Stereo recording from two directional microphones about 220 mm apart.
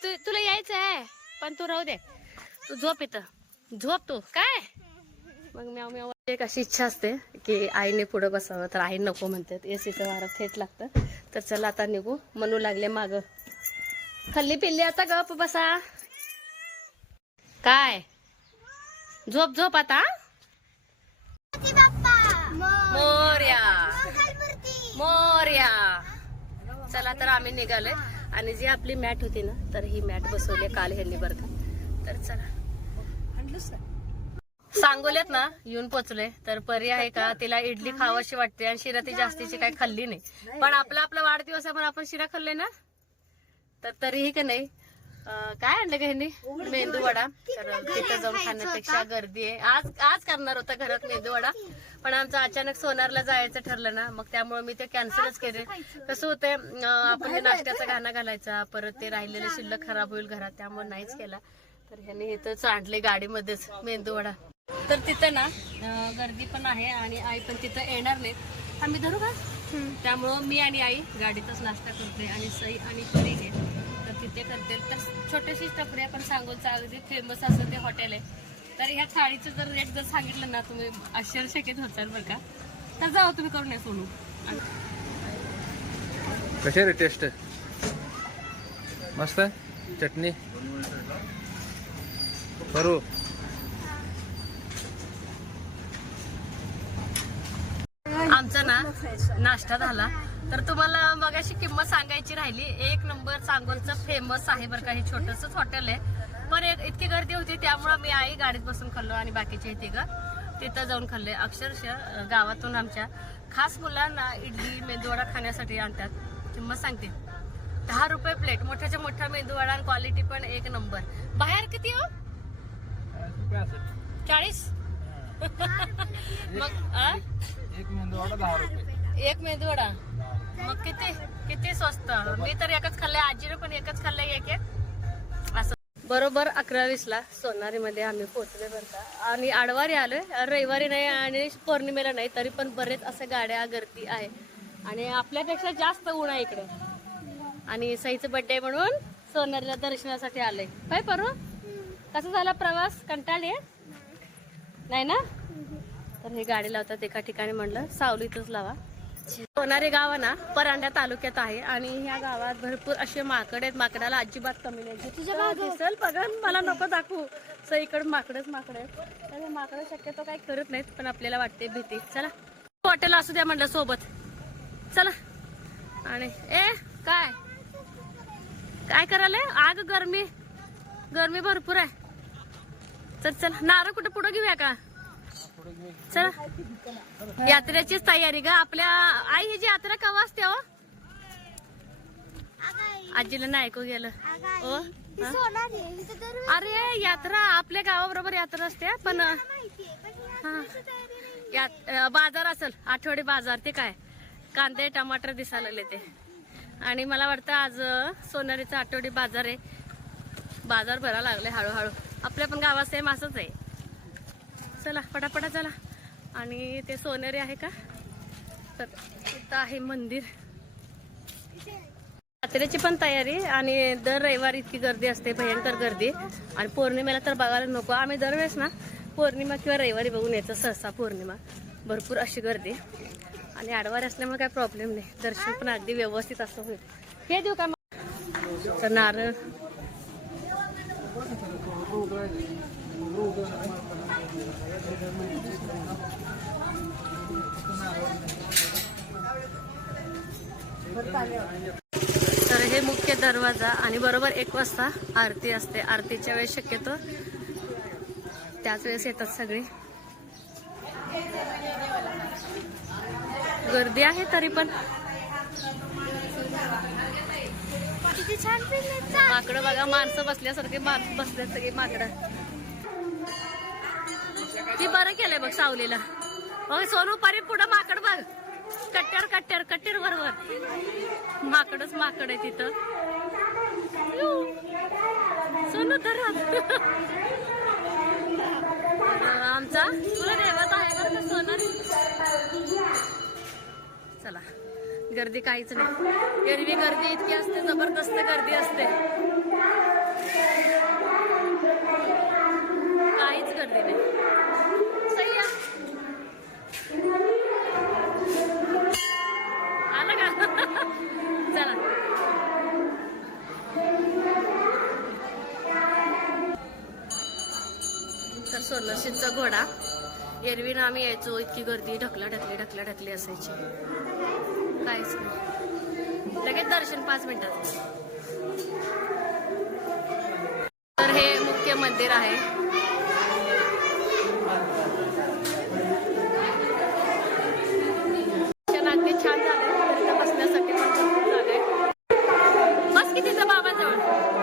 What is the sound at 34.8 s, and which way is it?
A woman's voice, 5° right (ahead or behind).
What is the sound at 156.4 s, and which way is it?
A woman's voice, centre (ahead or behind).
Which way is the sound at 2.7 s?
5° right (ahead or behind).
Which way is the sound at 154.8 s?
5° left (ahead or behind).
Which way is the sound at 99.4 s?
10° right (ahead or behind).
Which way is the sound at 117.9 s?
10° right (ahead or behind).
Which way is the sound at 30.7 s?
15° left (ahead or behind).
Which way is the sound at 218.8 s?
5° right (ahead or behind).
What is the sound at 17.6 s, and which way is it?
Speech, 5° right (ahead or behind).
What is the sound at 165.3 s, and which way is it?
Speech, 20° right (ahead or behind).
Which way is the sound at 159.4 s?
10° right (ahead or behind).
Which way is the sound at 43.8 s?
15° right (ahead or behind).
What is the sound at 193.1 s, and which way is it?
A woman's voice, 10° right (ahead or behind).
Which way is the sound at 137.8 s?
5° right (ahead or behind).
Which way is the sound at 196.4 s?
15° right (ahead or behind).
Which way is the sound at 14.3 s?
15° right (ahead or behind).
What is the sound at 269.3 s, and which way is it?
Speech, 5° right (ahead or behind).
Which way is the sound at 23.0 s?
20° right (ahead or behind).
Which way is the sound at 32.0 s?
10° right (ahead or behind).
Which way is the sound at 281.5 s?
10° right (ahead or behind).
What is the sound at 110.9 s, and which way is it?
A woman's voice, 5° right (ahead or behind).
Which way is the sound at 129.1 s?
35° right (ahead or behind).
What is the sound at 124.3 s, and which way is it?
Speech, 30° right (ahead or behind).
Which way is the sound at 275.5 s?
10° right (ahead or behind).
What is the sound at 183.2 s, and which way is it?
A woman's voice, 10° right (ahead or behind).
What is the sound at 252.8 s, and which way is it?
Speech, 5° right (ahead or behind).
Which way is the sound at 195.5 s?
15° left (ahead or behind).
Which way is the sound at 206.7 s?
10° right (ahead or behind).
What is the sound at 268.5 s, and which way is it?
Speech, 20° right (ahead or behind).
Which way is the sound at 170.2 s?
10° right (ahead or behind).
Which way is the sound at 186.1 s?
10° right (ahead or behind).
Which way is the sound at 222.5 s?
5° right (ahead or behind).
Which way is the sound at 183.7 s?
10° right (ahead or behind).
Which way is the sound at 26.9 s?
15° right (ahead or behind).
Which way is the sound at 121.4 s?
35° right (ahead or behind).